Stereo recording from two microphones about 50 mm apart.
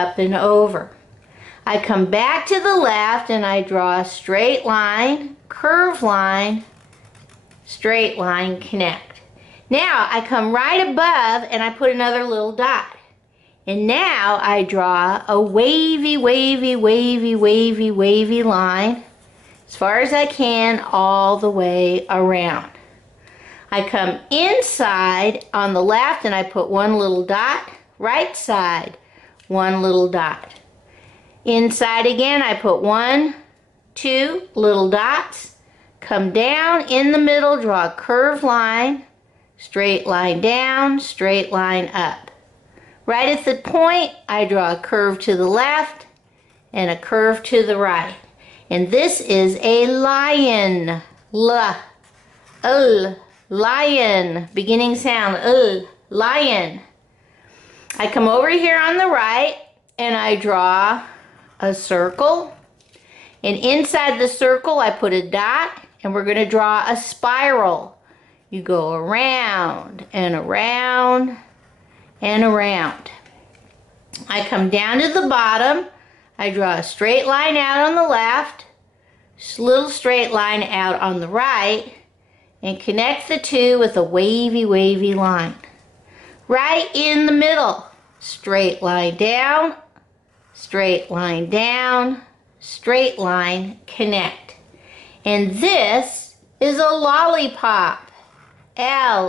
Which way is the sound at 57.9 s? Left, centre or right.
Centre.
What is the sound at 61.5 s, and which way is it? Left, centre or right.
Speech, left.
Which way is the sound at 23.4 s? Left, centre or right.
Left.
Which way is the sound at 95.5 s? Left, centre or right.
Left.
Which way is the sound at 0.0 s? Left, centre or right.
Centre.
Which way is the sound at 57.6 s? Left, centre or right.
Left.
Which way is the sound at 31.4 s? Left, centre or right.
Left.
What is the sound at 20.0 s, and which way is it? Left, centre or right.
A woman's voice, left.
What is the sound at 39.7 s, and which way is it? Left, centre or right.
A woman's voice, left.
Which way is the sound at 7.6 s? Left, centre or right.
Left.